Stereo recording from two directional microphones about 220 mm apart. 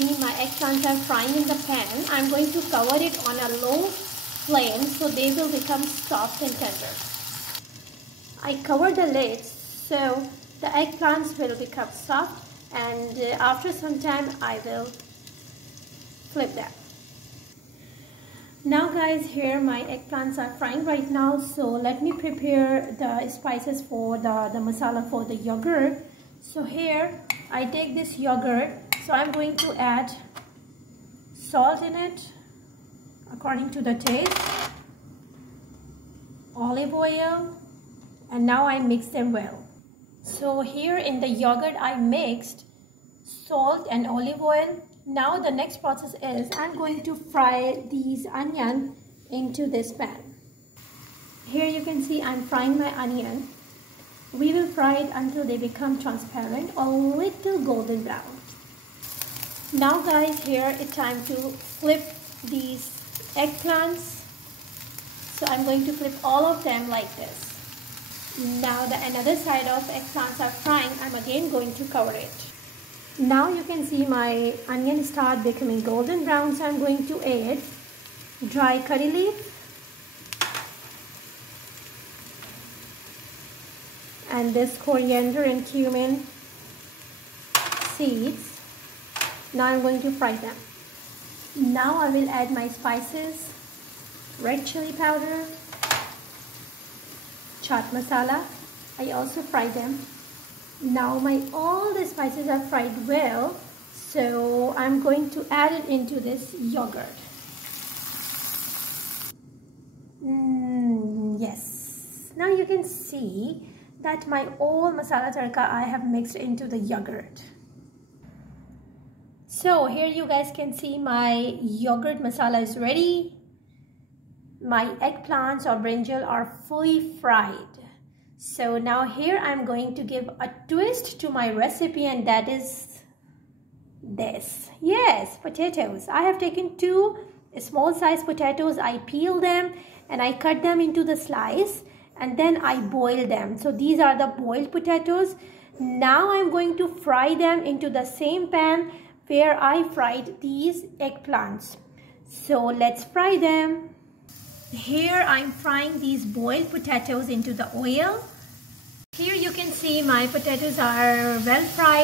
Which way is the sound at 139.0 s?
10° right (ahead or behind).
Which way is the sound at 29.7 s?
20° right (ahead or behind).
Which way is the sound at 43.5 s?
25° right (ahead or behind).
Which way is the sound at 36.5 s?
20° right (ahead or behind).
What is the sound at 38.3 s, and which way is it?
A woman's voice, 20° right (ahead or behind).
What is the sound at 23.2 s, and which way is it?
A woman's voice, 15° right (ahead or behind).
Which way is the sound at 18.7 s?
20° right (ahead or behind).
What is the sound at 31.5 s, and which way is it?
A woman's voice, 20° right (ahead or behind).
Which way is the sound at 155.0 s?
25° right (ahead or behind).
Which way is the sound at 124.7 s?
15° right (ahead or behind).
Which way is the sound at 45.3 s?
20° right (ahead or behind).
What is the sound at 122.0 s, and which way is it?
A woman's voice, 20° right (ahead or behind).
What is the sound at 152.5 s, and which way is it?
A woman's voice, 10° right (ahead or behind).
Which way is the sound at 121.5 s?
Centre (ahead or behind).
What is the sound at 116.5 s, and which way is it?
A woman's voice, 20° right (ahead or behind).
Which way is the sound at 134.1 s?
15° right (ahead or behind).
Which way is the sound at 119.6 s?
25° right (ahead or behind).